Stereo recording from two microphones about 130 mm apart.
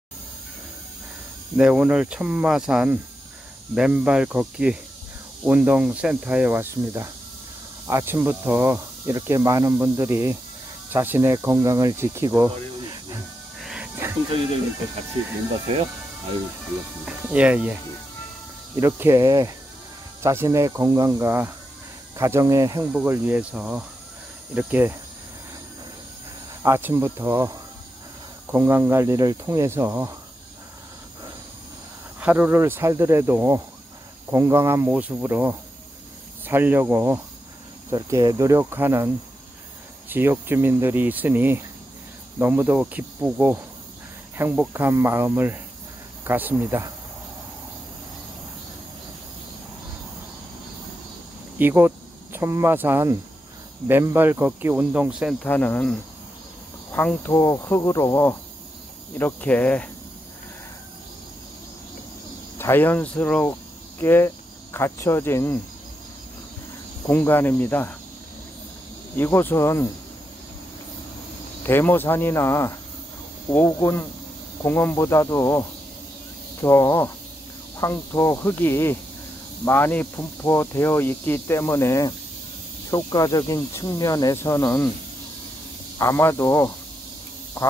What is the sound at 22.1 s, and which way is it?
Speech, 25° right (ahead or behind).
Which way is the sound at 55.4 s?
15° left (ahead or behind).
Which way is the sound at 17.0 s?
10° right (ahead or behind).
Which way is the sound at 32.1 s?
15° right (ahead or behind).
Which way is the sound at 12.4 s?
30° right (ahead or behind).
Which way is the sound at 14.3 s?
45° right (ahead or behind).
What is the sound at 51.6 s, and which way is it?
Speech, 20° right (ahead or behind).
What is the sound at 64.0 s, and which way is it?
Cricket, 20° left (ahead or behind).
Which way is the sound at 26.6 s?
15° right (ahead or behind).